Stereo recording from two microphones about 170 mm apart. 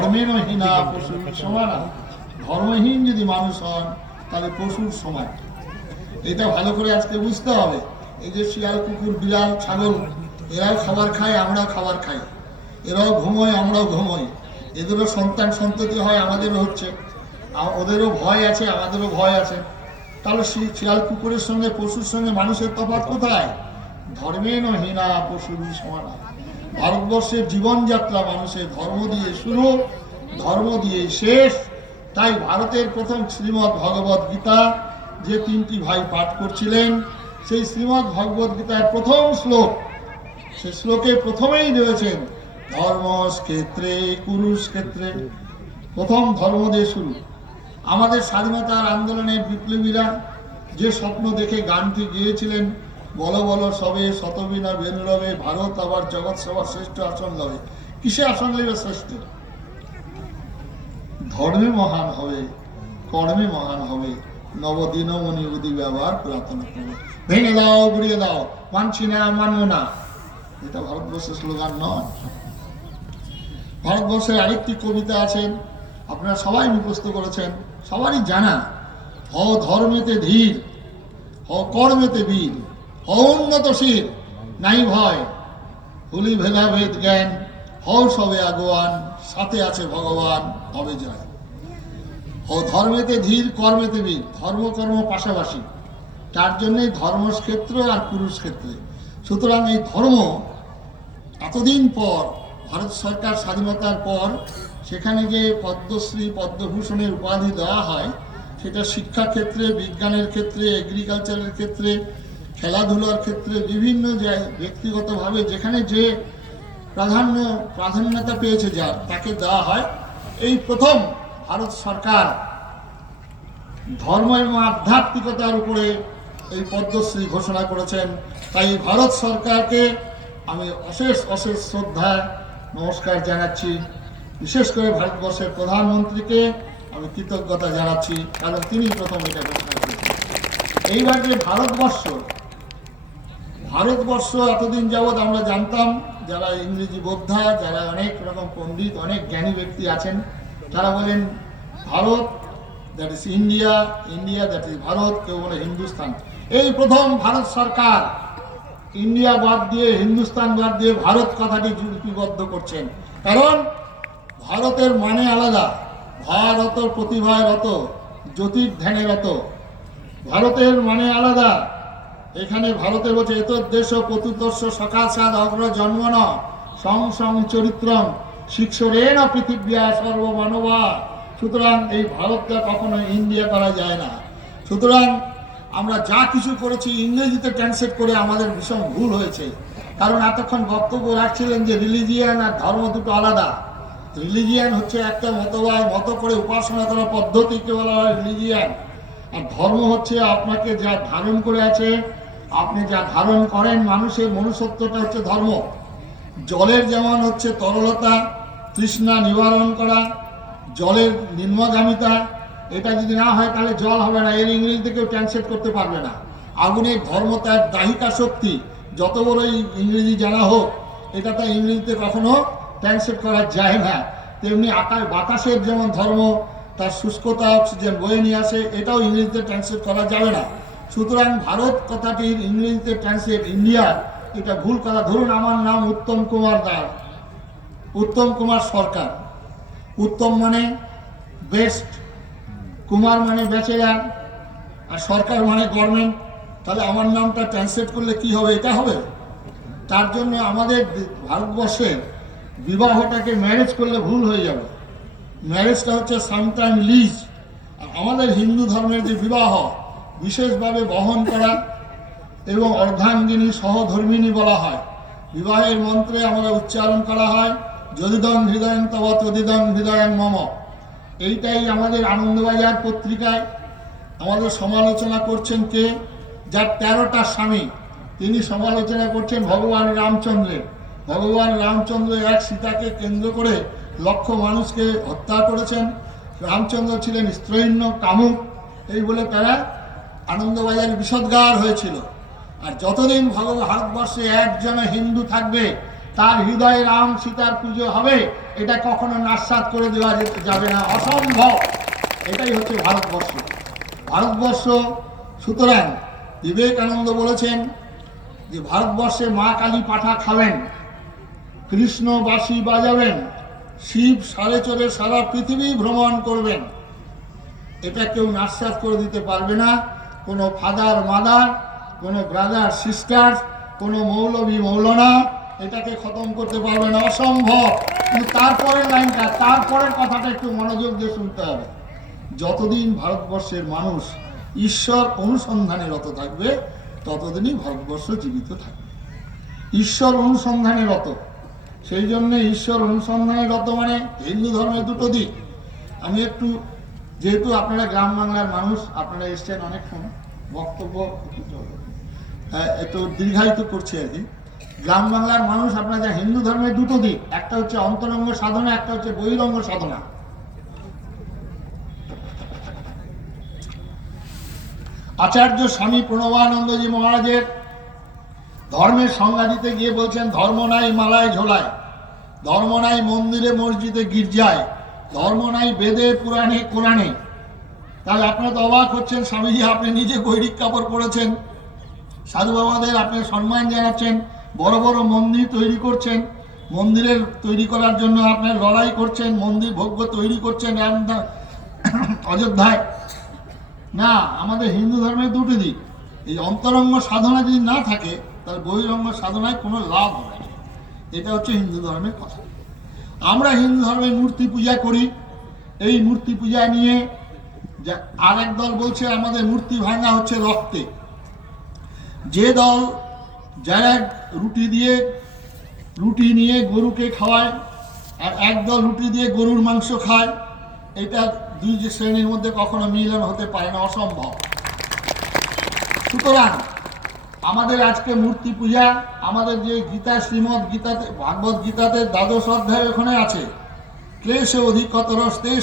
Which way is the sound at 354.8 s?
25° right (ahead or behind).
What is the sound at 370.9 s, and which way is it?
A man's voice, 30° right (ahead or behind).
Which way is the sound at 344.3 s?
25° right (ahead or behind).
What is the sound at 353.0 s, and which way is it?
A man's voice, 25° right (ahead or behind).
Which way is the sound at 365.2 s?
30° right (ahead or behind).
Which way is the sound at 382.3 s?
30° right (ahead or behind).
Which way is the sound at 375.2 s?
30° right (ahead or behind).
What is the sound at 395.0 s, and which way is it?
A man's voice, 30° right (ahead or behind).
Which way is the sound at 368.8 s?
30° right (ahead or behind).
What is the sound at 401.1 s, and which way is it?
A man's voice, 30° right (ahead or behind).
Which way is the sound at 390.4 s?
30° right (ahead or behind).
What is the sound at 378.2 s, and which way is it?
A man's voice, 30° right (ahead or behind).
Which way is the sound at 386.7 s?
30° right (ahead or behind).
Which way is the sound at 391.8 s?
30° right (ahead or behind).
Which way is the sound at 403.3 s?
30° right (ahead or behind).